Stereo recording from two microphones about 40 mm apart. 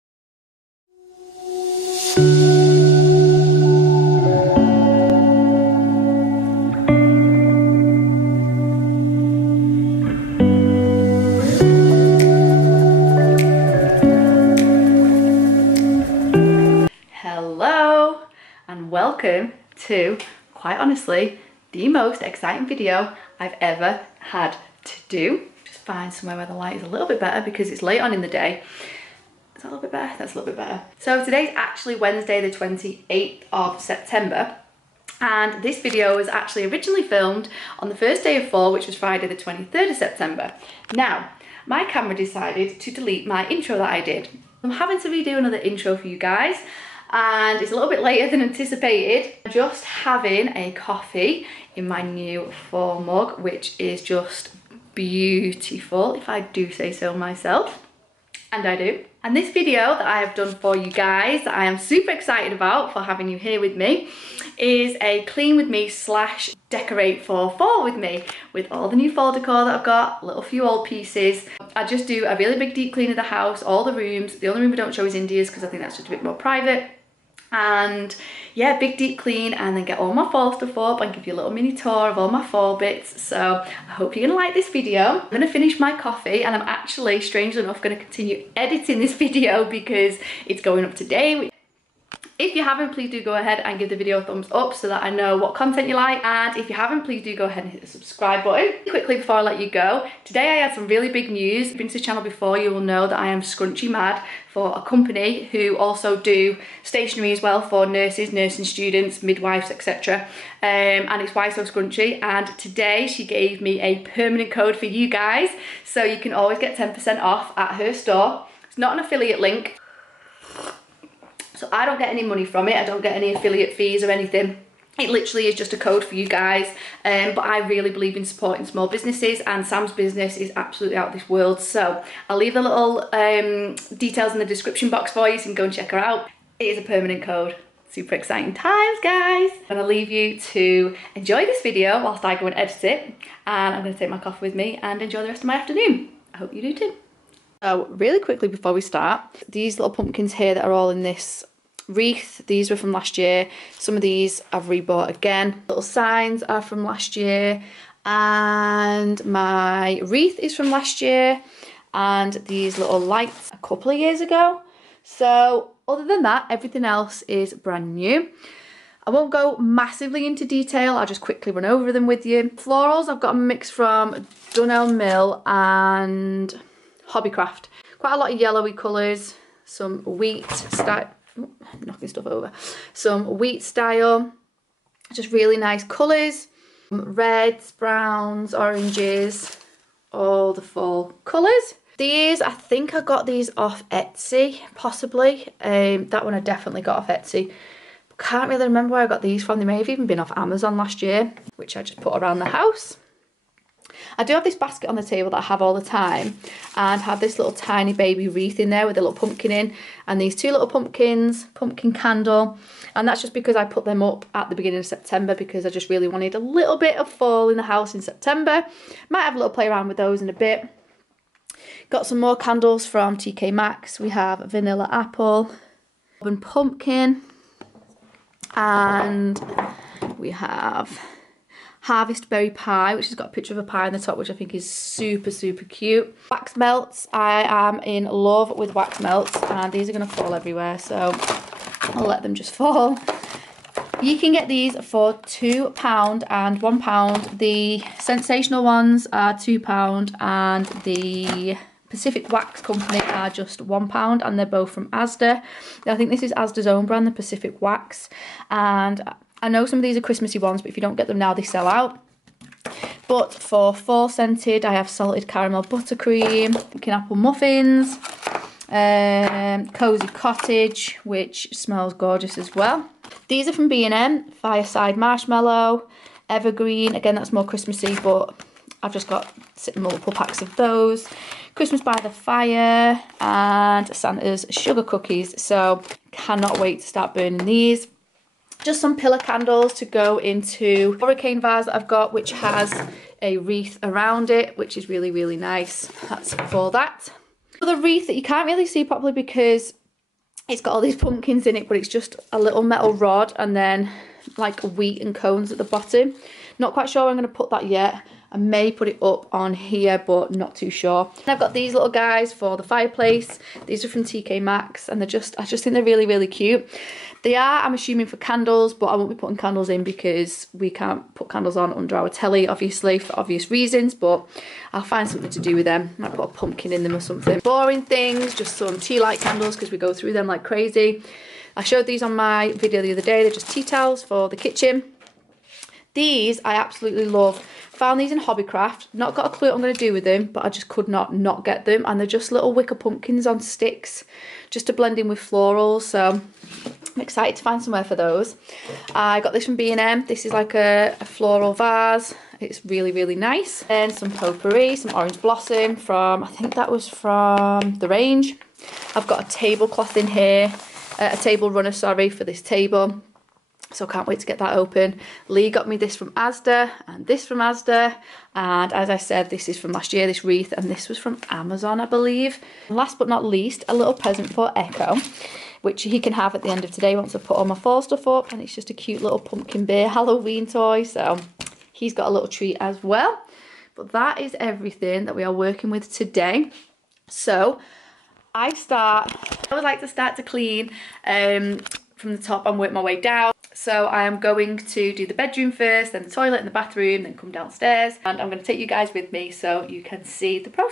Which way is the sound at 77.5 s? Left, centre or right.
Centre.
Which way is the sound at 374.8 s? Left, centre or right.
Centre.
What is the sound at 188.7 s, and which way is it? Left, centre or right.
Speech, centre.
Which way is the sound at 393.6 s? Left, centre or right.
Centre.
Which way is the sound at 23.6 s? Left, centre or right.
Centre.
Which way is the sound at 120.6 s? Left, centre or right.
Centre.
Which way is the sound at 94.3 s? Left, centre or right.
Centre.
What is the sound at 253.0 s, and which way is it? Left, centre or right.
Speech, centre.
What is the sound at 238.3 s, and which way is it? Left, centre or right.
Speech, centre.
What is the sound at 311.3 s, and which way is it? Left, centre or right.
Speech, centre.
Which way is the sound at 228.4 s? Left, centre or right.
Centre.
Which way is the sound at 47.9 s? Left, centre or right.
Centre.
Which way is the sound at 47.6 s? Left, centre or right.
Centre.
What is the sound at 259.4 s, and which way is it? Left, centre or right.
Speech, centre.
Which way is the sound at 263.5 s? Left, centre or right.
Centre.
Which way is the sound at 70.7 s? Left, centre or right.
Centre.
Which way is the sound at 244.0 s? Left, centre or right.
Centre.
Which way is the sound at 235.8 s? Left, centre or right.
Centre.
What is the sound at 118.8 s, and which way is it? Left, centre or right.
Speech, centre.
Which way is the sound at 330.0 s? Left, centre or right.
Centre.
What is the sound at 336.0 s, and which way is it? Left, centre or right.
Speech, centre.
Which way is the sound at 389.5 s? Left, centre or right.
Centre.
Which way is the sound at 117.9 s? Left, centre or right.
Centre.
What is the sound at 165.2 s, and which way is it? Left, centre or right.
Speech, centre.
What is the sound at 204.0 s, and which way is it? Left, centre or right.
Speech, centre.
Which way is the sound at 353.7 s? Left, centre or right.
Centre.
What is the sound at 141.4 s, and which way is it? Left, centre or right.
Speech, centre.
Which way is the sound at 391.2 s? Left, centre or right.
Centre.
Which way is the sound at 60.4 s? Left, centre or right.
Centre.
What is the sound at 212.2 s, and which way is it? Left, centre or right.
Speech, centre.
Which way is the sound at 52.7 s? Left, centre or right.
Centre.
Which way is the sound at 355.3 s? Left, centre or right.
Centre.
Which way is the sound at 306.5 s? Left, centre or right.
Centre.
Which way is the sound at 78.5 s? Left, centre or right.
Centre.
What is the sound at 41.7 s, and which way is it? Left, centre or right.
Speech, centre.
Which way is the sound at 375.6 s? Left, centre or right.
Centre.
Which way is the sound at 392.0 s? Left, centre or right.
Centre.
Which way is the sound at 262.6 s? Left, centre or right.
Centre.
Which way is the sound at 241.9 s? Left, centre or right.
Centre.